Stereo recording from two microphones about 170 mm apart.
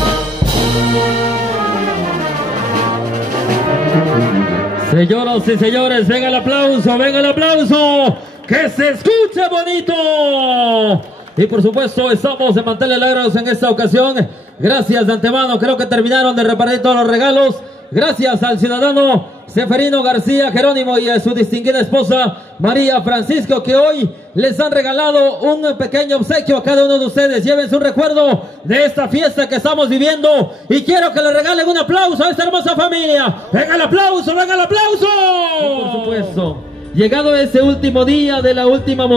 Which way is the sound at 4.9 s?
5° left (ahead or behind).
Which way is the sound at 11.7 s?
20° right (ahead or behind).